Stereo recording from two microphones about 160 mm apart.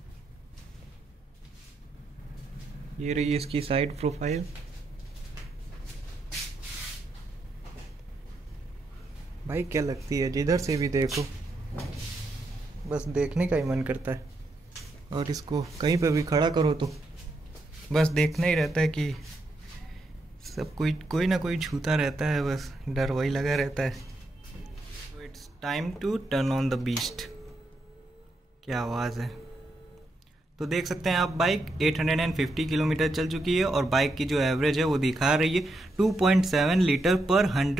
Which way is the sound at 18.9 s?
Centre (ahead or behind).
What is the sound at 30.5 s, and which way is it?
Speech, centre (ahead or behind).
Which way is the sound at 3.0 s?
45° right (ahead or behind).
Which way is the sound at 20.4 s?
Centre (ahead or behind).